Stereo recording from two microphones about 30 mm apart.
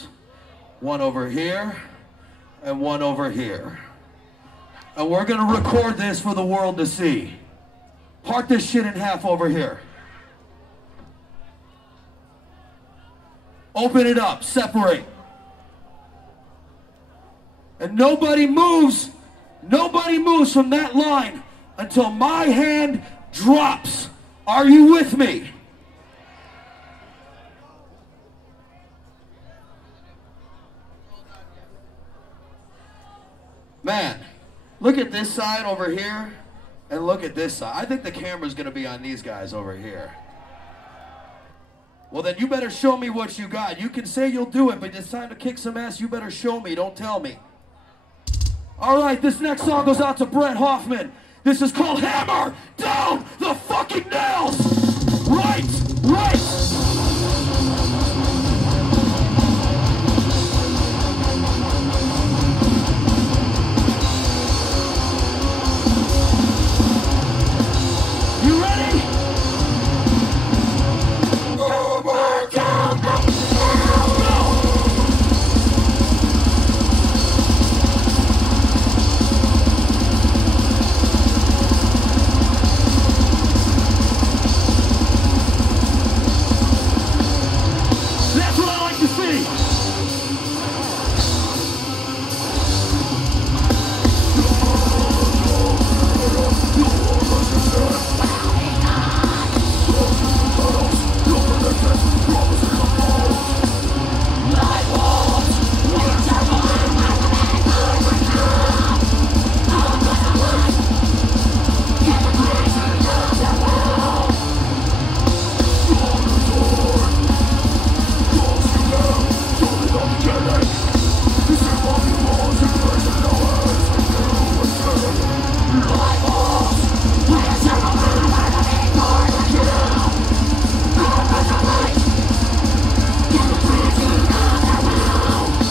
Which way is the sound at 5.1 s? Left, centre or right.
Centre.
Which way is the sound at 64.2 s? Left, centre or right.
Centre.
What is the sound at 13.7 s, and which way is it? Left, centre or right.
A man's voice, centre.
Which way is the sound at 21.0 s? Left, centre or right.
Centre.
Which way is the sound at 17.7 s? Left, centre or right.
Centre.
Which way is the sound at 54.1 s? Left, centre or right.
Centre.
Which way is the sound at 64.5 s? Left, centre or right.
Left.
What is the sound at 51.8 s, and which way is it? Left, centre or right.
Speech, centre.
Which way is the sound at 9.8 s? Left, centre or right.
Centre.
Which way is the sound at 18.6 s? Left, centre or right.
Centre.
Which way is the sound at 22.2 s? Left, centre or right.
Right.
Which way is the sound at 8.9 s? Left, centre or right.
Centre.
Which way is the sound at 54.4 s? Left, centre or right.
Centre.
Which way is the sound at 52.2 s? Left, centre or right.
Centre.